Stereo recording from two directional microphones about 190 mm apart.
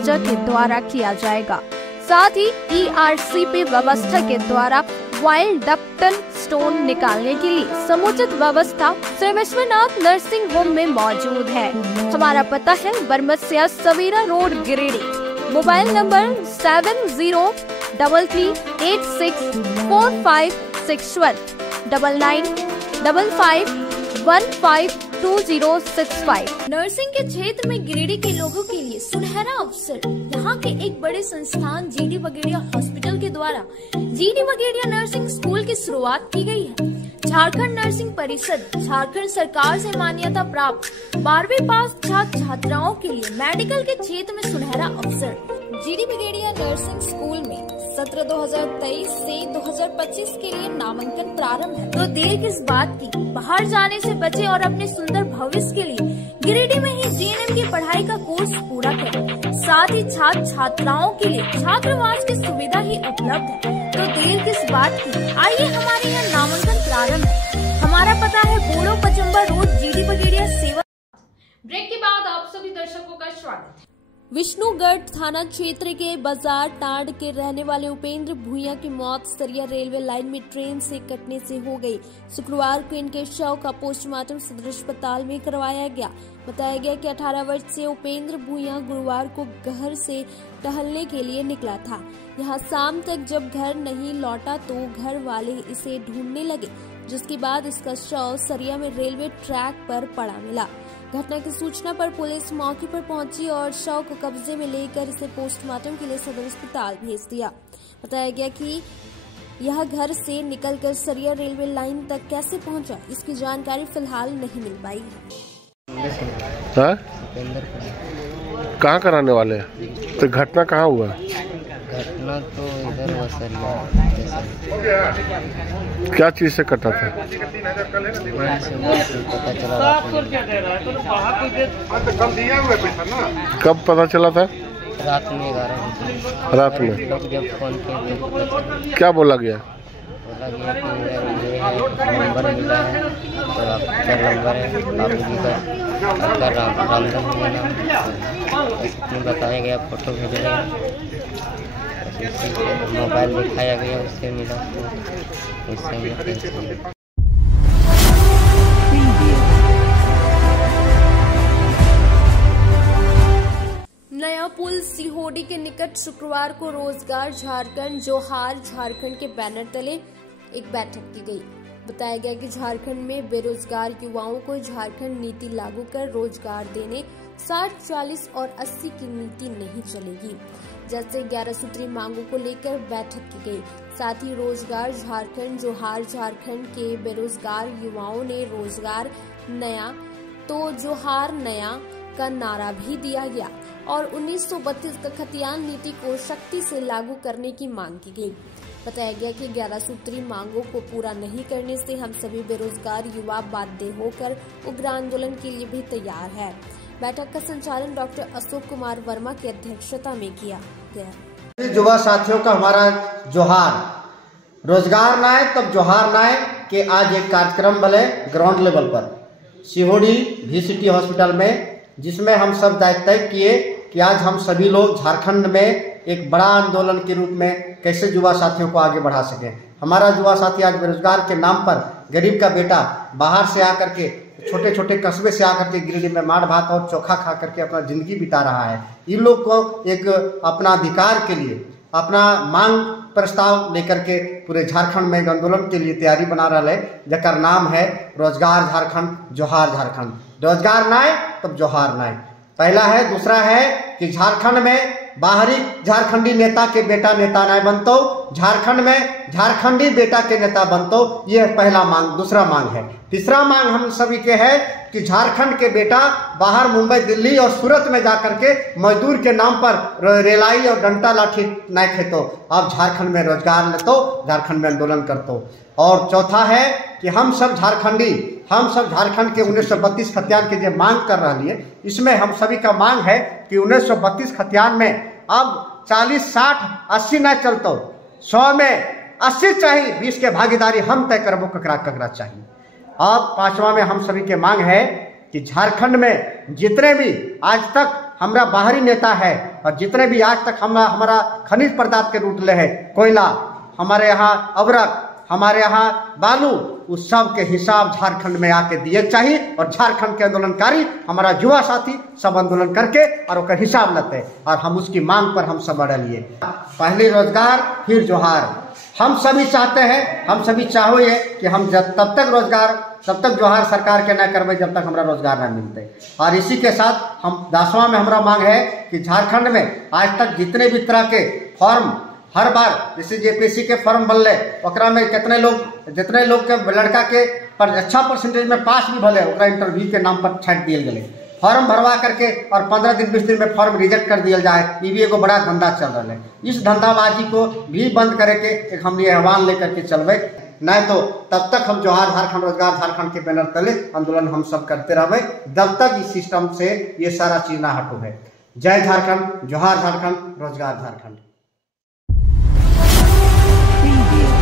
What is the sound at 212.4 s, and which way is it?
A man's voice, 30° left (ahead or behind).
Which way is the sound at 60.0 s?
10° left (ahead or behind).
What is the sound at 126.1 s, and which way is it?
Speech, 5° left (ahead or behind).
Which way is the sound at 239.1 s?
25° left (ahead or behind).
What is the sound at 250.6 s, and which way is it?
A man's voice, 20° left (ahead or behind).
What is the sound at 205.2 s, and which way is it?
A man's voice, 25° left (ahead or behind).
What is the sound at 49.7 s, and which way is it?
Music, 25° left (ahead or behind).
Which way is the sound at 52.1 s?
10° left (ahead or behind).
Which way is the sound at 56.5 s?
10° left (ahead or behind).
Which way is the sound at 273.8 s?
20° left (ahead or behind).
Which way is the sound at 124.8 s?
20° left (ahead or behind).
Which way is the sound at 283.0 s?
10° left (ahead or behind).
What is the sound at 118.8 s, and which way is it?
Speech, 5° left (ahead or behind).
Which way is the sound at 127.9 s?
20° left (ahead or behind).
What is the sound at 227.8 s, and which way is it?
A man's voice, 25° left (ahead or behind).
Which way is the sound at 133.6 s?
5° left (ahead or behind).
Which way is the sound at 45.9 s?
25° left (ahead or behind).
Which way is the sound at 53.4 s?
5° left (ahead or behind).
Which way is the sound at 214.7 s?
25° left (ahead or behind).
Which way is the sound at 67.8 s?
10° left (ahead or behind).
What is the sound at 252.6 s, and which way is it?
A man's voice, 25° left (ahead or behind).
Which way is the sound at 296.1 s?
10° left (ahead or behind).